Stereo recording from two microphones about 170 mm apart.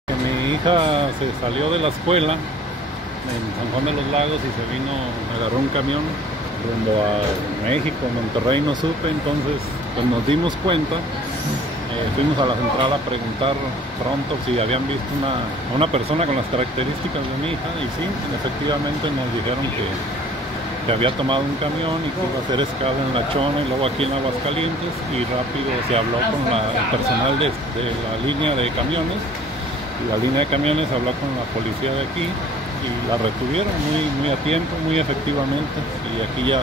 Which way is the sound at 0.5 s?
30° right (ahead or behind).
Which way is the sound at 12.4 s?
30° right (ahead or behind).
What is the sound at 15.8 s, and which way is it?
Speech, 35° right (ahead or behind).